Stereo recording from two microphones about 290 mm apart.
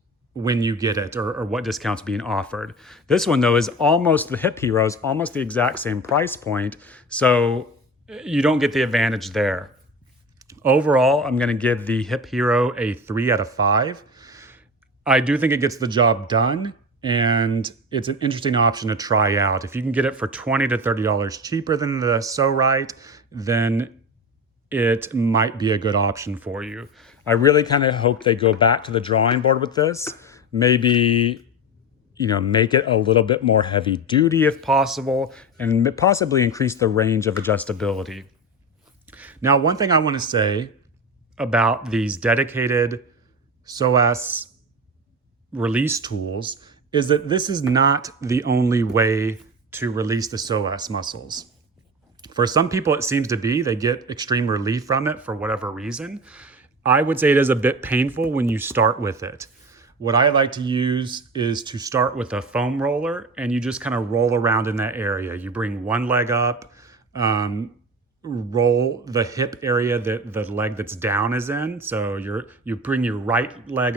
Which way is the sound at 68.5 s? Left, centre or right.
Centre.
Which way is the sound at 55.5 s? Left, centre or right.
Centre.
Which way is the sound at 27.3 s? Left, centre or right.
Centre.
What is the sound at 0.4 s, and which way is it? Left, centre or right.
Speech, centre.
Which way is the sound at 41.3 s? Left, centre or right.
Centre.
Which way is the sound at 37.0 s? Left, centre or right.
Centre.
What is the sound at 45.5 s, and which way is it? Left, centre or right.
A man's voice, centre.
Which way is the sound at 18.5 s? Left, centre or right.
Centre.